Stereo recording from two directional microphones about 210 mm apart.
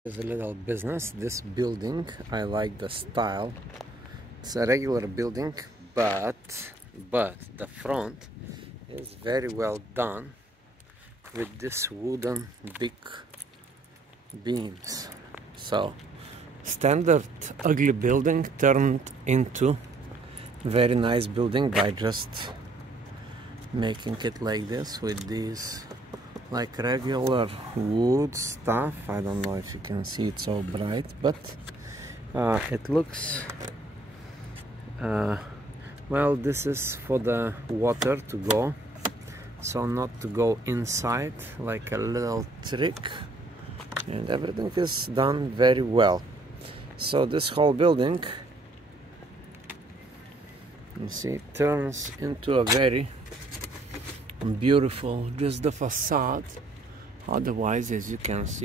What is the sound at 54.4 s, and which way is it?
Speech, 25° right (ahead or behind).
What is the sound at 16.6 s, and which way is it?
Speech, 35° right (ahead or behind).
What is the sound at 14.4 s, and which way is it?
Speech, 20° right (ahead or behind).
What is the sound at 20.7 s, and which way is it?
Speech, 25° right (ahead or behind).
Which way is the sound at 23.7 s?
20° right (ahead or behind).